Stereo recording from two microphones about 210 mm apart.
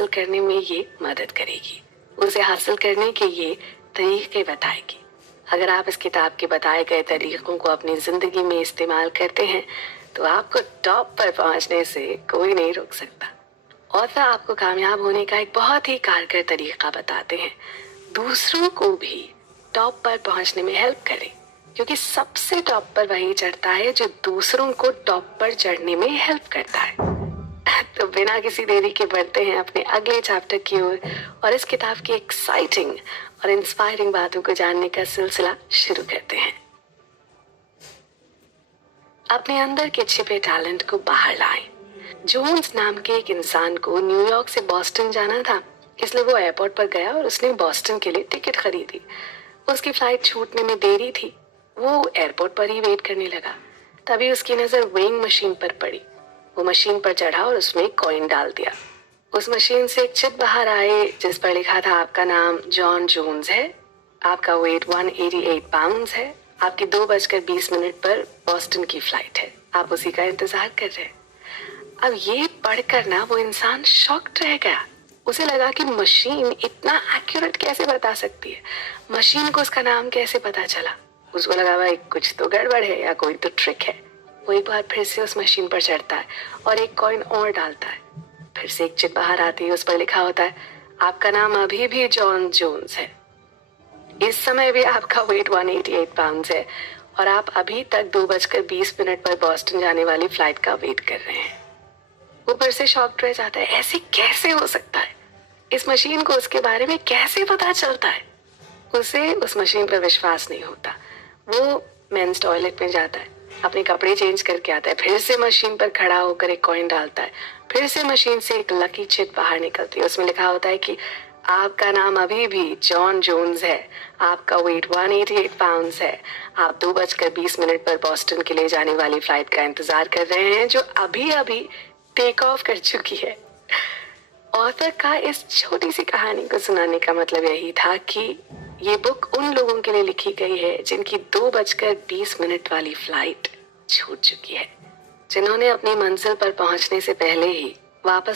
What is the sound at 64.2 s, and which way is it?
A woman's voice, 45° right (ahead or behind).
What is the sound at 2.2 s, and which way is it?
Speech, 40° right (ahead or behind).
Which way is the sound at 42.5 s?
45° right (ahead or behind).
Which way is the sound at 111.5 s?
45° right (ahead or behind).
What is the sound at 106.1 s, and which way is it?
Speech, 40° right (ahead or behind).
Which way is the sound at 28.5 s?
45° right (ahead or behind).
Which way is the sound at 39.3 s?
45° right (ahead or behind).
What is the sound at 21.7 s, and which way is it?
A woman's voice, 40° right (ahead or behind).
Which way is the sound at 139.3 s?
45° right (ahead or behind).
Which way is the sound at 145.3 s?
45° right (ahead or behind).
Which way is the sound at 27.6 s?
40° right (ahead or behind).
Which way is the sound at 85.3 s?
40° right (ahead or behind).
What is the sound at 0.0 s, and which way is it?
A woman's voice, 40° right (ahead or behind).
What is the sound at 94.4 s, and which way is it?
A woman's voice, 40° right (ahead or behind).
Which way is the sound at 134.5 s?
40° right (ahead or behind).